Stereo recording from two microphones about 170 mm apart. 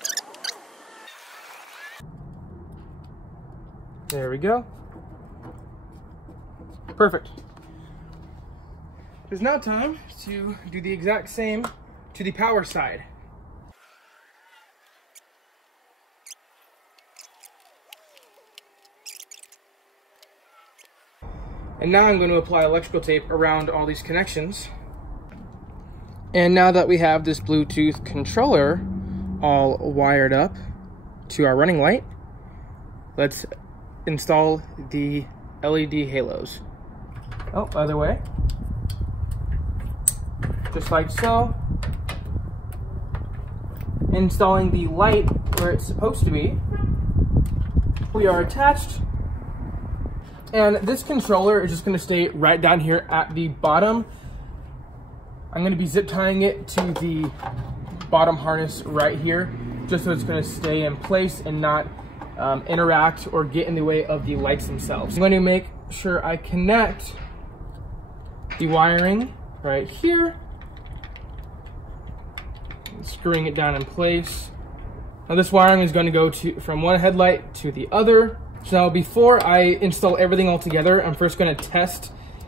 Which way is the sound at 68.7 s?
30° right (ahead or behind).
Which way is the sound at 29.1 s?
10° right (ahead or behind).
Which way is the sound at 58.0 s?
25° right (ahead or behind).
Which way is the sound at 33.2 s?
10° right (ahead or behind).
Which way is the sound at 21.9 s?
60° right (ahead or behind).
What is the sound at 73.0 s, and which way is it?
Speech, 35° right (ahead or behind).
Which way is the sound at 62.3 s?
25° right (ahead or behind).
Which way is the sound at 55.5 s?
25° right (ahead or behind).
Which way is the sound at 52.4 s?
40° right (ahead or behind).